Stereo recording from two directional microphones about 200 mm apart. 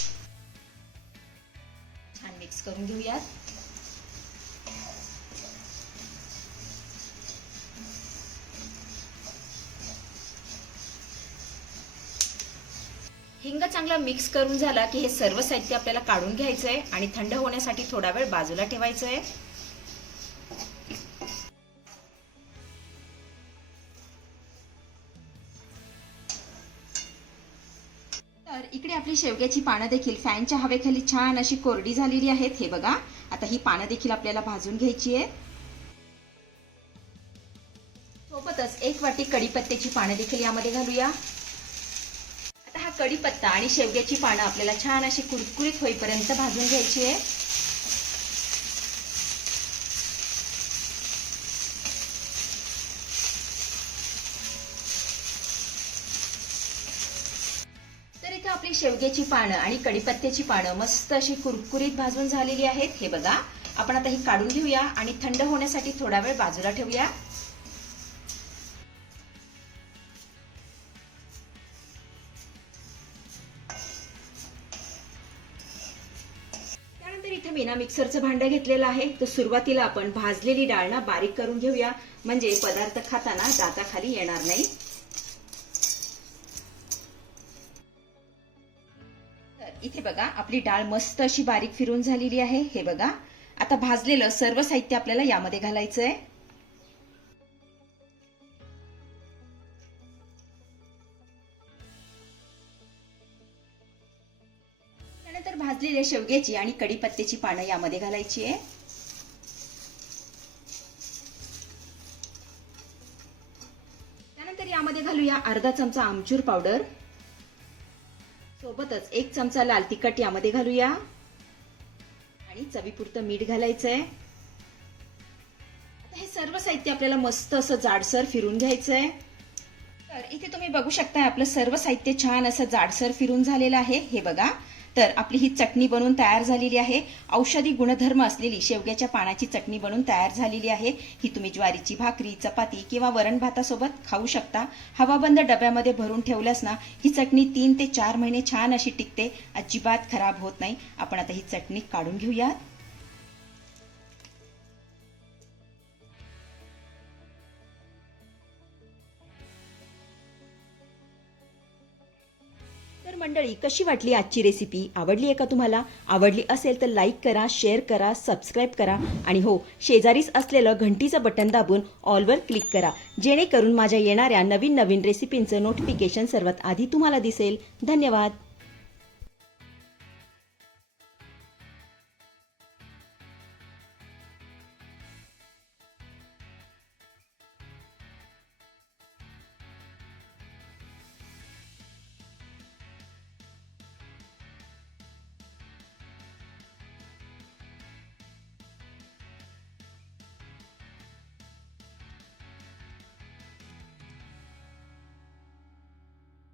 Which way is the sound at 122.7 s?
40° right (ahead or behind).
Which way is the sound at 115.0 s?
40° right (ahead or behind).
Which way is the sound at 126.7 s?
35° right (ahead or behind).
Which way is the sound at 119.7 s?
25° right (ahead or behind).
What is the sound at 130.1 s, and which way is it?
A woman's voice, 35° left (ahead or behind).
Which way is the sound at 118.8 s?
40° right (ahead or behind).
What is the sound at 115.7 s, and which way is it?
A woman's voice, 20° right (ahead or behind).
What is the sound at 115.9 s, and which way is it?
A woman's voice, 40° right (ahead or behind).